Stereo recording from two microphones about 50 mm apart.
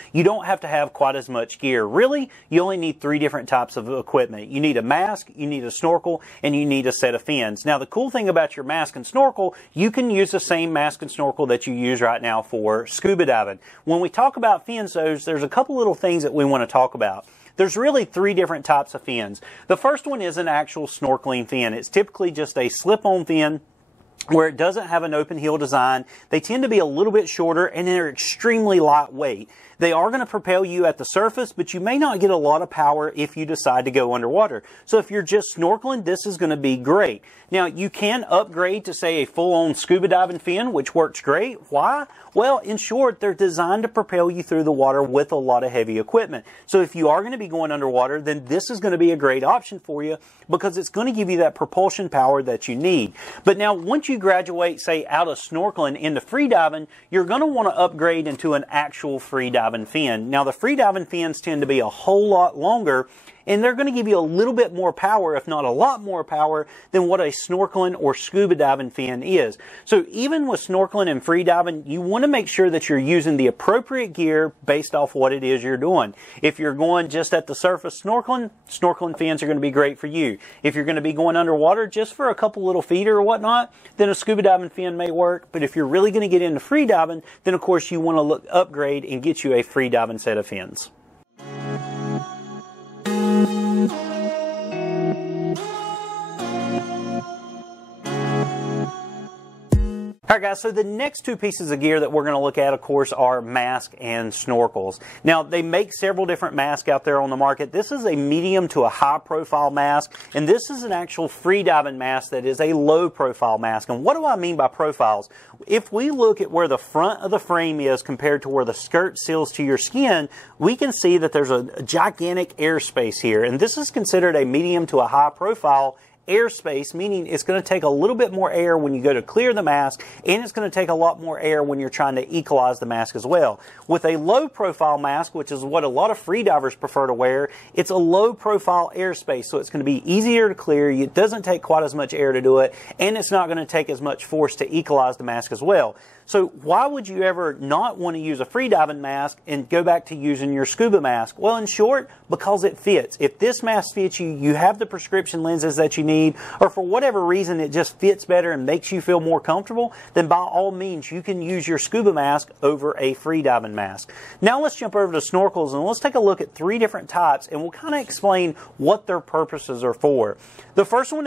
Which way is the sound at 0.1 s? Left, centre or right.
Left.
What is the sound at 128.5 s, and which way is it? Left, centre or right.
Speech, left.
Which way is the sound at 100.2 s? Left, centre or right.
Centre.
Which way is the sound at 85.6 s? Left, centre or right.
Centre.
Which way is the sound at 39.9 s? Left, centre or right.
Left.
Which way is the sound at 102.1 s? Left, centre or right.
Left.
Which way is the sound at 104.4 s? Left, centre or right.
Left.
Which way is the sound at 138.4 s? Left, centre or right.
Centre.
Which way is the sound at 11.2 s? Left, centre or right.
Left.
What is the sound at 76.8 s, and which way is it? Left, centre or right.
Speech, centre.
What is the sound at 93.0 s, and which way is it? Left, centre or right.
Music, centre.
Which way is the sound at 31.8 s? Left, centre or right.
Left.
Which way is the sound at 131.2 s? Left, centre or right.
Left.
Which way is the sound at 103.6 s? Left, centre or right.
Left.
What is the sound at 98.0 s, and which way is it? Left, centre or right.
Music, centre.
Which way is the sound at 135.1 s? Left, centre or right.
Left.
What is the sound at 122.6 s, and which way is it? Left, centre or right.
Speech, left.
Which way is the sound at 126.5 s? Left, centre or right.
Left.